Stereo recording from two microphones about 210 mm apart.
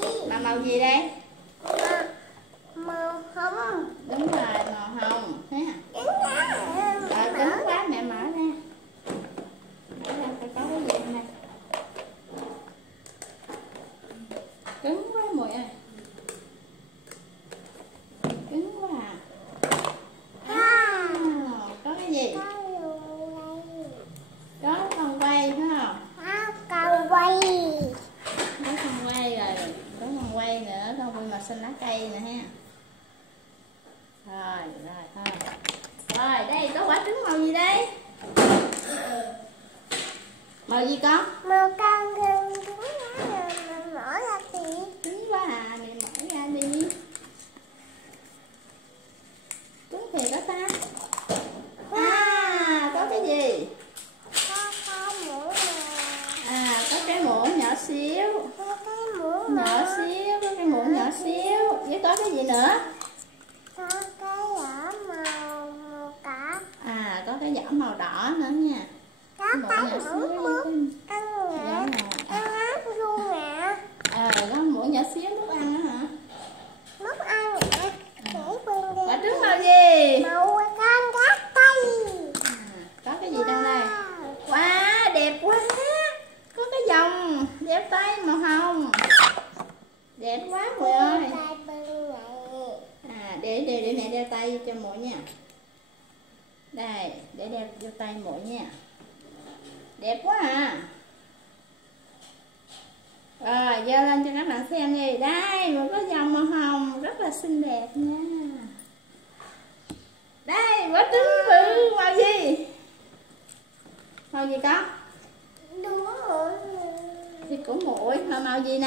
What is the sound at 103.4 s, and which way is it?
A woman's voice, 35° right (ahead or behind).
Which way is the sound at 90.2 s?
40° right (ahead or behind).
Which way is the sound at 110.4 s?
45° right (ahead or behind).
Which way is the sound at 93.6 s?
45° right (ahead or behind).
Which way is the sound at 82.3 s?
20° right (ahead or behind).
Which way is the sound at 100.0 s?
35° right (ahead or behind).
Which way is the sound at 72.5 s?
10° right (ahead or behind).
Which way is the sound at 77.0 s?
10° right (ahead or behind).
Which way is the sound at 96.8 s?
40° right (ahead or behind).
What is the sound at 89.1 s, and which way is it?
Squeak, 70° right (ahead or behind).